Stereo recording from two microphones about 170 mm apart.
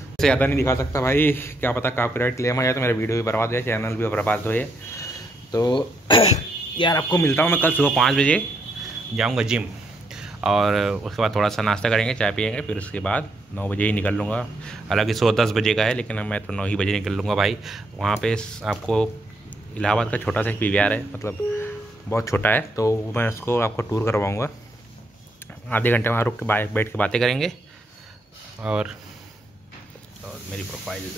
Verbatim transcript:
ज़्यादा नहीं दिखा सकता भाई, क्या पता कॉपीराइट क्लेम आ जाए तो मेरा वीडियो भी बर्बाद हो जाए, चैनल भी बर्बाद हो जाए। तो यार आपको मिलता हूँ मैं कल सुबह पाँच बजे, जाऊँगा जिम और उसके बाद थोड़ा सा नाश्ता करेंगे, चाय पियेंगे, फिर उसके बाद नौ बजे ही निकल लूँगा। हालांकि सो दस बजे का है लेकिन मैं तो नौ ही बजे निकल लूँगा भाई। वहाँ पे आपको इलाहाबाद का छोटा सा एक पी वी आर है, मतलब बहुत छोटा है, तो मैं उसको आपको टूर करवाऊँगा। आधे घंटे वहाँ रुक के बैठ के बातें करेंगे। और, और मेरी प्रोफाइल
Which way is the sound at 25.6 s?
10° left (ahead or behind).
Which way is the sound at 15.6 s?
Centre (ahead or behind).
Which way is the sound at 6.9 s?
20° left (ahead or behind).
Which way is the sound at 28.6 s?
5° right (ahead or behind).